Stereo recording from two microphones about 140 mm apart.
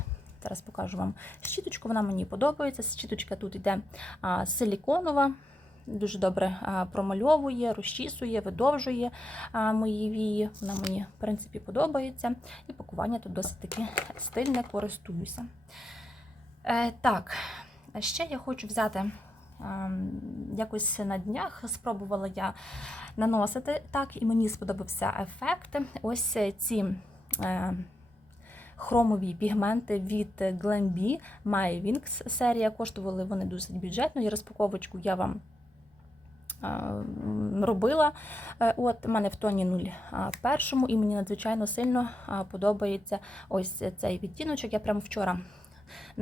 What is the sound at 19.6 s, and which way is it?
A woman's voice, 15° left (ahead or behind).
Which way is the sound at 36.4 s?
15° left (ahead or behind).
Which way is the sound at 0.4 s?
15° left (ahead or behind).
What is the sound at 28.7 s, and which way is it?
A woman's voice, 15° left (ahead or behind).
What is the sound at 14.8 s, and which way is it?
A woman's voice, 10° right (ahead or behind).